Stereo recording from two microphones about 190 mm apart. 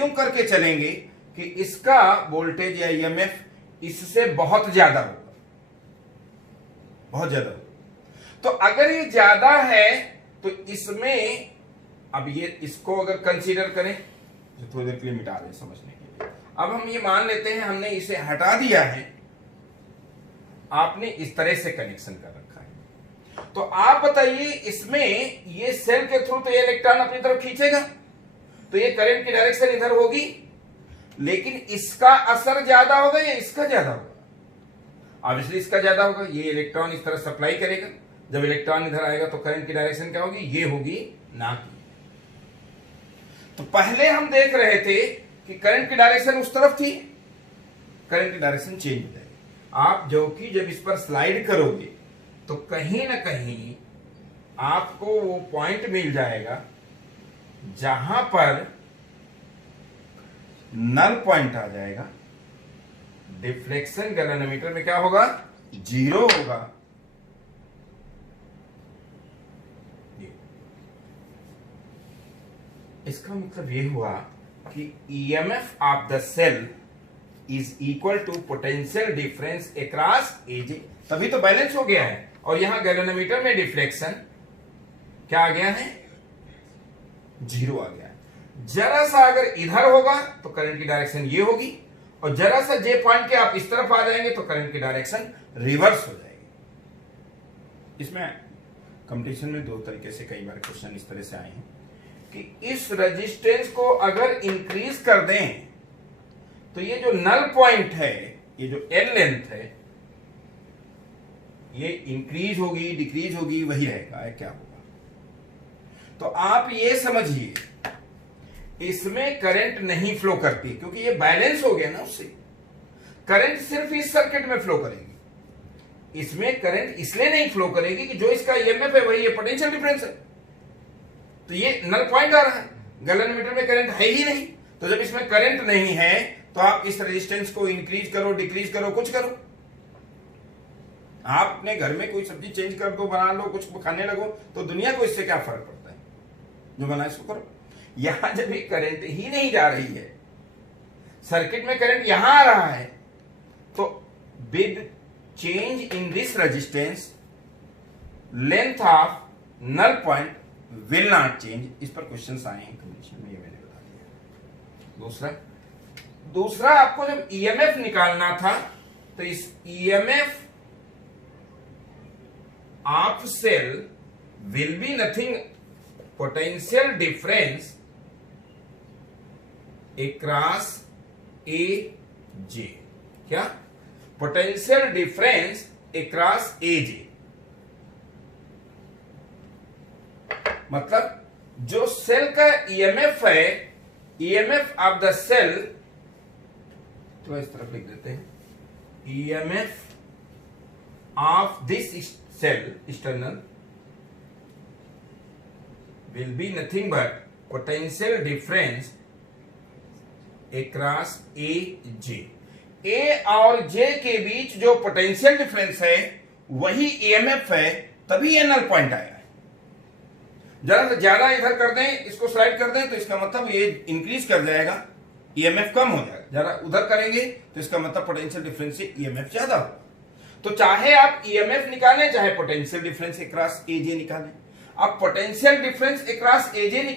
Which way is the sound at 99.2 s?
20° right (ahead or behind).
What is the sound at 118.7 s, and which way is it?
Speech, 20° right (ahead or behind).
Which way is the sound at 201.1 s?
15° right (ahead or behind).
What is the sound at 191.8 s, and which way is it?
Speech, 15° right (ahead or behind).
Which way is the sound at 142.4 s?
20° right (ahead or behind).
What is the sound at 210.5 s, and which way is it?
Speech, 15° right (ahead or behind).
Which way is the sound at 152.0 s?
15° right (ahead or behind).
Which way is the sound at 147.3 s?
20° right (ahead or behind).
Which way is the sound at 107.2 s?
15° right (ahead or behind).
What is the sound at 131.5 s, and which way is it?
Speech, 20° right (ahead or behind).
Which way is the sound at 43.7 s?
25° right (ahead or behind).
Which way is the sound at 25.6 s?
15° right (ahead or behind).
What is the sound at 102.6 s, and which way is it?
Speech, 15° right (ahead or behind).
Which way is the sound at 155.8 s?
15° right (ahead or behind).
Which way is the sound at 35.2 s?
20° right (ahead or behind).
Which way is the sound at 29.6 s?
15° right (ahead or behind).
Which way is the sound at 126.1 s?
20° right (ahead or behind).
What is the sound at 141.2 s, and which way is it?
Speech, 25° right (ahead or behind).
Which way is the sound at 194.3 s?
20° right (ahead or behind).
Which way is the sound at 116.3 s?
20° right (ahead or behind).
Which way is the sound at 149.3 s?
15° right (ahead or behind).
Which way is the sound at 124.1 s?
15° right (ahead or behind).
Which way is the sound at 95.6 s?
20° right (ahead or behind).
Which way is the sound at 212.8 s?
15° right (ahead or behind).